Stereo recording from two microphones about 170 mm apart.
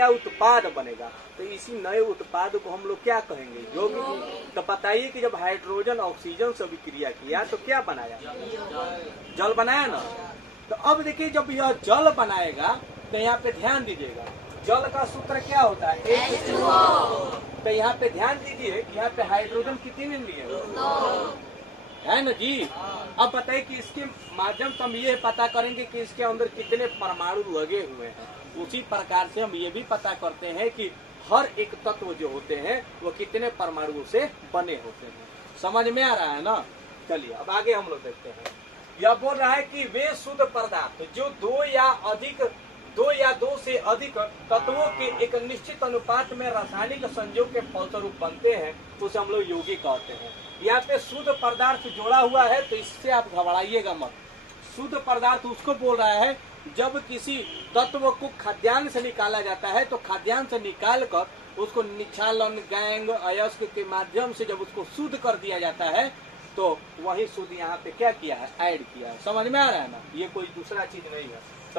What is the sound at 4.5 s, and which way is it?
Speech, 15° right (ahead or behind).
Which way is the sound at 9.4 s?
20° right (ahead or behind).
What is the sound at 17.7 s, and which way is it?
A man's voice, 25° right (ahead or behind).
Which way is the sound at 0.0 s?
15° right (ahead or behind).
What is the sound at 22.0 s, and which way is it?
Speech, 30° right (ahead or behind).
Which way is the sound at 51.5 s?
25° right (ahead or behind).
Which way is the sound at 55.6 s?
35° right (ahead or behind).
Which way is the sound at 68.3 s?
35° right (ahead or behind).